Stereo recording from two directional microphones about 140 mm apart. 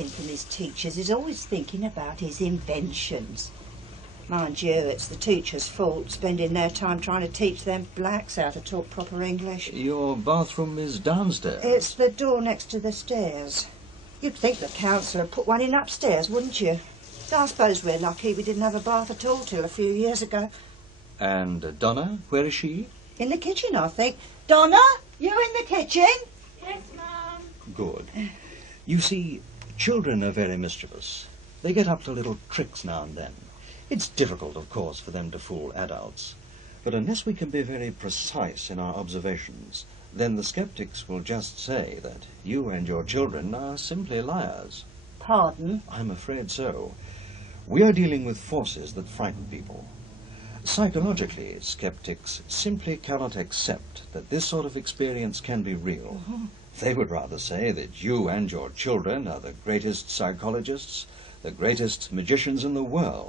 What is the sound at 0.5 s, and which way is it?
Speech, 50° right (ahead or behind).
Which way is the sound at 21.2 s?
35° right (ahead or behind).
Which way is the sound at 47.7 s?
55° right (ahead or behind).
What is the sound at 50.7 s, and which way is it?
Speech, 40° right (ahead or behind).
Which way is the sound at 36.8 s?
60° right (ahead or behind).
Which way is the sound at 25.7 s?
65° right (ahead or behind).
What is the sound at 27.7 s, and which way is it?
Speech, 55° right (ahead or behind).